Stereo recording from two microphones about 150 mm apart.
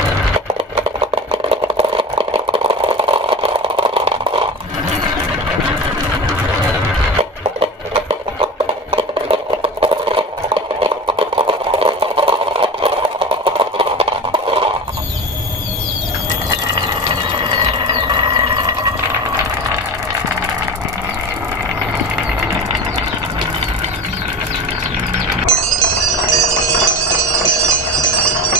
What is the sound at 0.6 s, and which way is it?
Vehicle, 40° right (ahead or behind).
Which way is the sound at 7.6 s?
40° right (ahead or behind).